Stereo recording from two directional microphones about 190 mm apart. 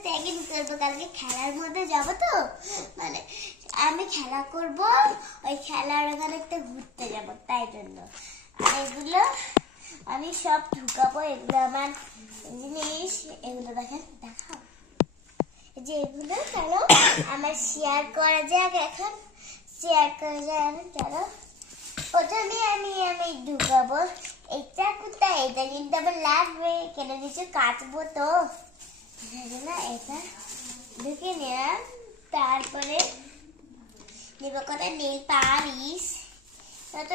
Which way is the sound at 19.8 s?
20° right (ahead or behind).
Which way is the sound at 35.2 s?
40° right (ahead or behind).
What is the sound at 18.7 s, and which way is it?
Babbling, 20° right (ahead or behind).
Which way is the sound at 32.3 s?
35° right (ahead or behind).